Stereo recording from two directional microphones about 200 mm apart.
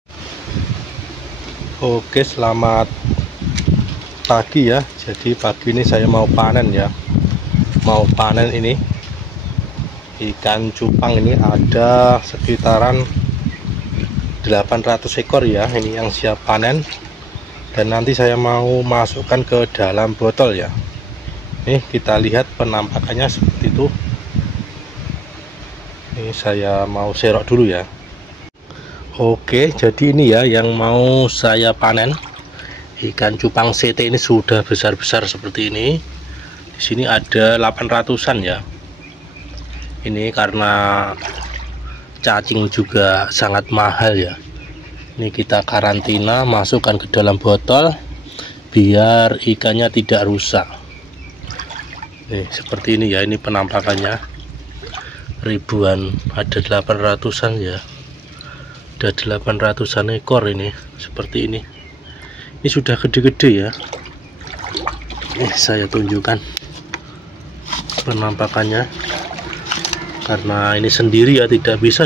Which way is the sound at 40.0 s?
10° left (ahead or behind).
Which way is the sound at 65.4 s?
15° left (ahead or behind).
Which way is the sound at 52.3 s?
20° left (ahead or behind).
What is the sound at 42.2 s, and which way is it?
Speech, 15° left (ahead or behind).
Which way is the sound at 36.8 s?
5° left (ahead or behind).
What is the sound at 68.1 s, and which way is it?
Speech, 15° left (ahead or behind).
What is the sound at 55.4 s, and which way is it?
Speech, centre (ahead or behind).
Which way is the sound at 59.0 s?
5° left (ahead or behind).